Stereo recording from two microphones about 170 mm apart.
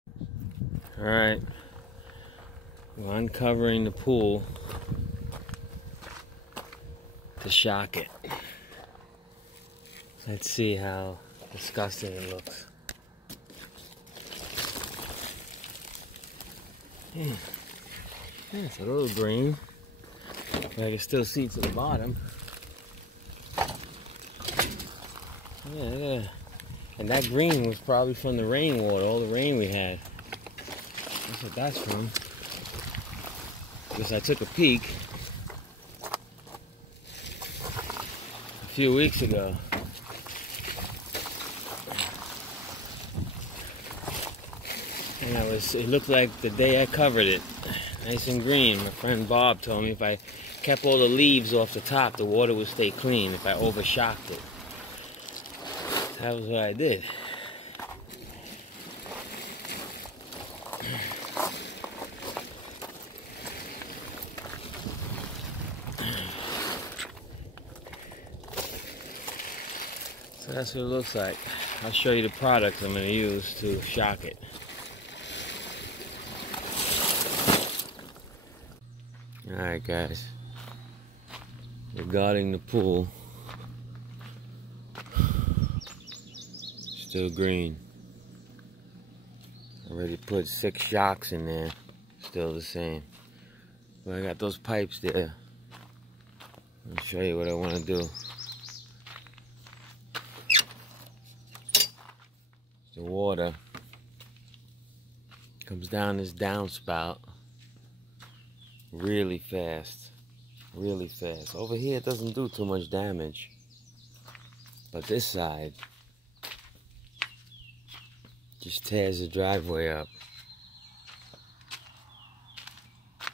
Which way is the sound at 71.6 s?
45° left (ahead or behind).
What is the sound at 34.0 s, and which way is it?
Speech, 55° left (ahead or behind).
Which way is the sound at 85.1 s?
55° right (ahead or behind).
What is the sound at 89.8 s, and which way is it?
Speech, 20° right (ahead or behind).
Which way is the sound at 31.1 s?
55° left (ahead or behind).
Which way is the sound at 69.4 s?
55° left (ahead or behind).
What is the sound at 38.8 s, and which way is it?
Speech, 35° left (ahead or behind).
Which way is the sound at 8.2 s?
65° left (ahead or behind).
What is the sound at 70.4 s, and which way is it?
Speech, 25° left (ahead or behind).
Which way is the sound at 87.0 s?
40° right (ahead or behind).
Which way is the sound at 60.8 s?
50° left (ahead or behind).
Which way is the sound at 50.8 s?
55° left (ahead or behind).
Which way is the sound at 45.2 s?
50° left (ahead or behind).